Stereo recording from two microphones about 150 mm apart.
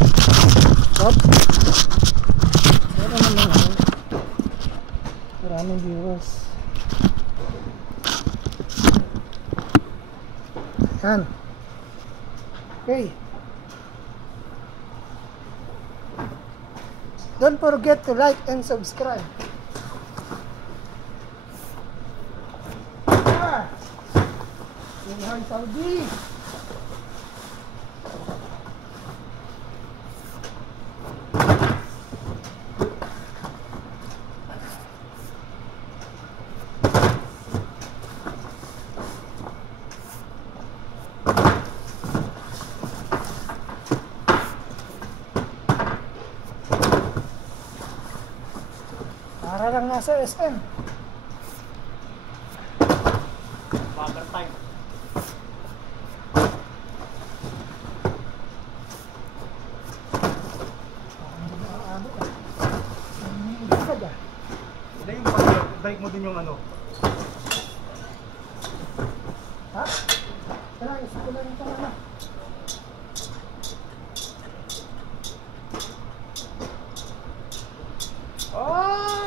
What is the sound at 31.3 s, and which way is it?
Cupboard open or close, 10° left (ahead or behind).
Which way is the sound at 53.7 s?
15° left (ahead or behind).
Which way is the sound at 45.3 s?
15° left (ahead or behind).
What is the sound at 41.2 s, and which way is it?
Cupboard open or close, 10° left (ahead or behind).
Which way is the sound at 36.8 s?
15° left (ahead or behind).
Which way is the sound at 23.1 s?
10° left (ahead or behind).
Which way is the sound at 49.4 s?
20° left (ahead or behind).